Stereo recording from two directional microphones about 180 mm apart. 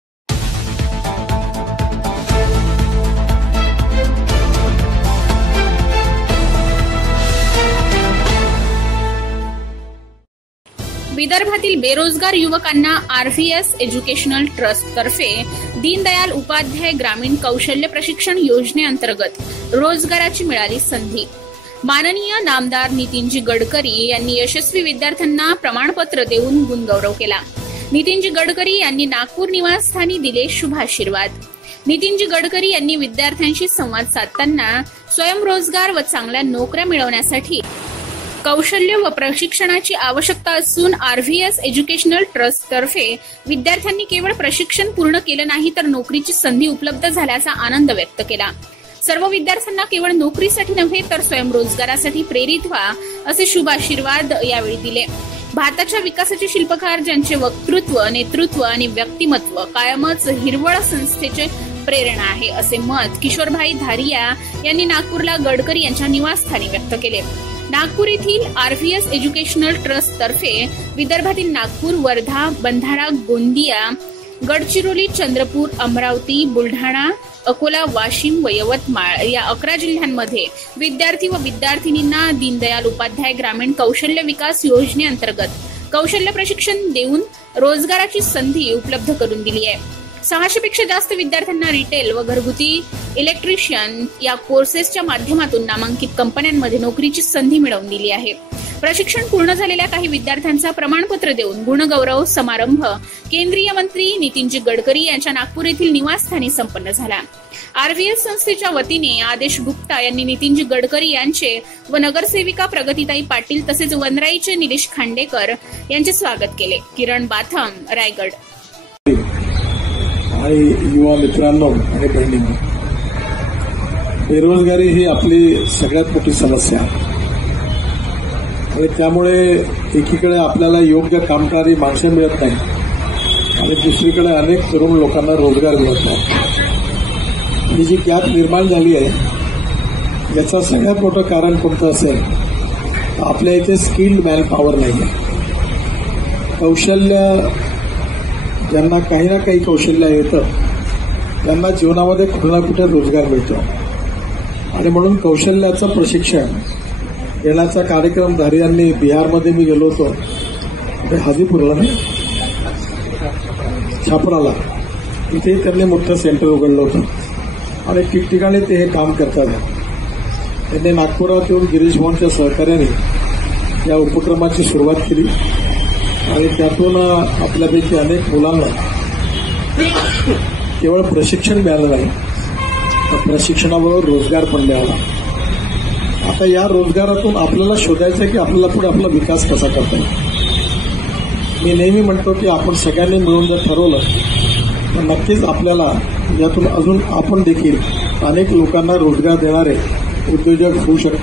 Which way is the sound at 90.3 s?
5° right (ahead or behind).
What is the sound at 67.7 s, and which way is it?
A woman's voice, 5° right (ahead or behind).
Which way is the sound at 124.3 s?
35° left (ahead or behind).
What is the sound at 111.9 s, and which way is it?
A woman's voice, 5° right (ahead or behind).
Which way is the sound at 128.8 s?
35° left (ahead or behind).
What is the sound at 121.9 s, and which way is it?
A man's voice, 35° left (ahead or behind).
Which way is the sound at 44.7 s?
Centre (ahead or behind).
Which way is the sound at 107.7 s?
5° right (ahead or behind).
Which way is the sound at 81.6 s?
5° right (ahead or behind).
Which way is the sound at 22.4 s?
Centre (ahead or behind).